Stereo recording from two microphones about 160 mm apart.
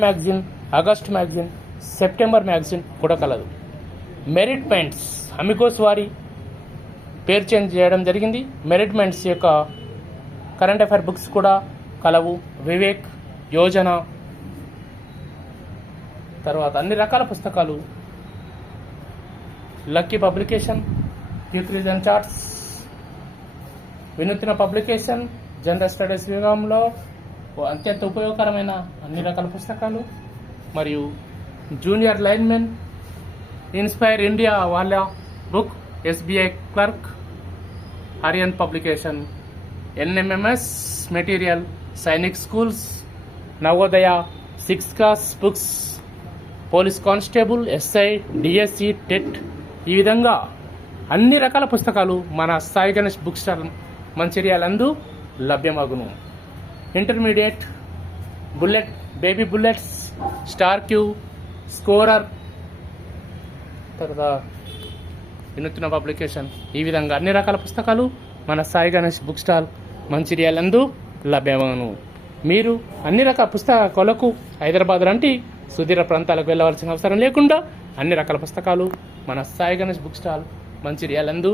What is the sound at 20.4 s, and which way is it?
Speech, 10° left (ahead or behind).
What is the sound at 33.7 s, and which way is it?
Speech, 10° left (ahead or behind).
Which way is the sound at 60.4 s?
Centre (ahead or behind).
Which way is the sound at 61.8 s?
20° left (ahead or behind).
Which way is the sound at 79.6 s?
Centre (ahead or behind).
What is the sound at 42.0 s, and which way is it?
Speech, 5° left (ahead or behind).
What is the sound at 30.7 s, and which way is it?
Speech, centre (ahead or behind).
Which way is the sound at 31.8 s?
15° left (ahead or behind).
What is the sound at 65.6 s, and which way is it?
A woman's voice, centre (ahead or behind).